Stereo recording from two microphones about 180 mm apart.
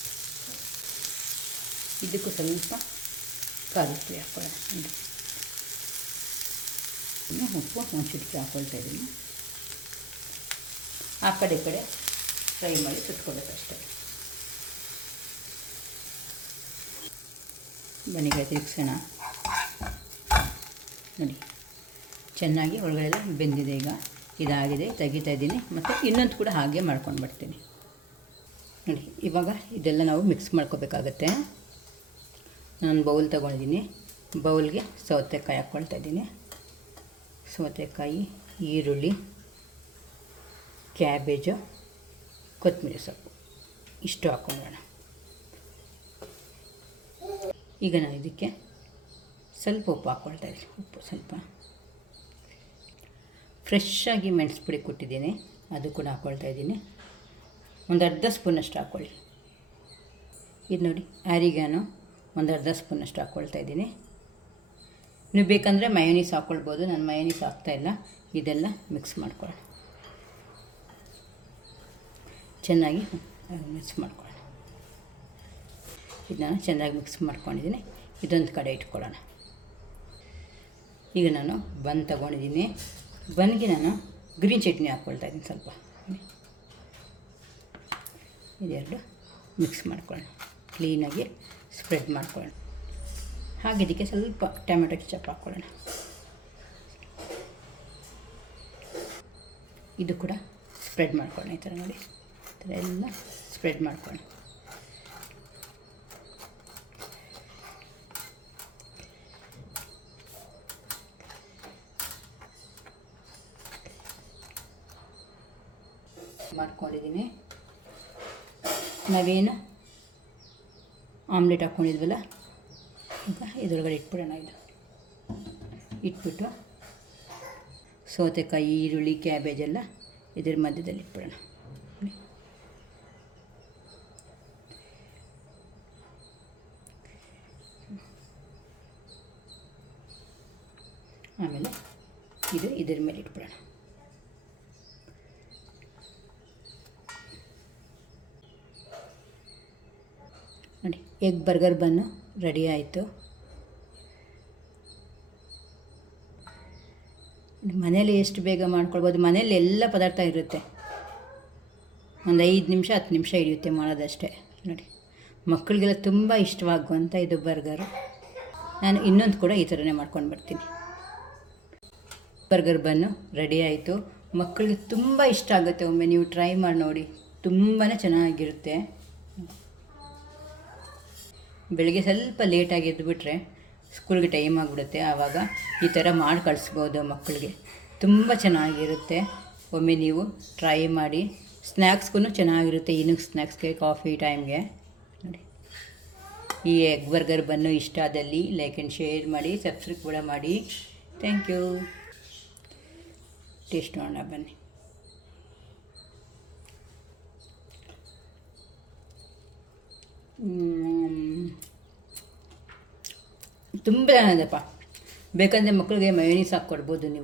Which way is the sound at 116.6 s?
50° right (ahead or behind).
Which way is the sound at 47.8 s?
50° right (ahead or behind).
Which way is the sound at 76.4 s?
45° right (ahead or behind).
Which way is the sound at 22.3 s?
50° right (ahead or behind).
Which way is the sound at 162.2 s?
45° right (ahead or behind).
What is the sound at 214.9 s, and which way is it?
Speech, 45° right (ahead or behind).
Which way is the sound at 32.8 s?
45° right (ahead or behind).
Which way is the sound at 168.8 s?
45° right (ahead or behind).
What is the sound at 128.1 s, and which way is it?
A woman's voice, 50° right (ahead or behind).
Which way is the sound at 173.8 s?
50° right (ahead or behind).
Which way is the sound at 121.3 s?
45° right (ahead or behind).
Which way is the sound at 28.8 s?
45° right (ahead or behind).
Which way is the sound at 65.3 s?
45° right (ahead or behind).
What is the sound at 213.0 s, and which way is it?
Chewing, 45° right (ahead or behind).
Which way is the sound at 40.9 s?
45° right (ahead or behind).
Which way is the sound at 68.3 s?
45° right (ahead or behind).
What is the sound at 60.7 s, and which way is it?
Speech, 45° right (ahead or behind).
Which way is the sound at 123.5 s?
45° right (ahead or behind).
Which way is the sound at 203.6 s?
45° right (ahead or behind).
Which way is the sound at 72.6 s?
45° right (ahead or behind).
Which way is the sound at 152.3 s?
45° right (ahead or behind).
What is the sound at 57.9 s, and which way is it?
Speech, 45° right (ahead or behind).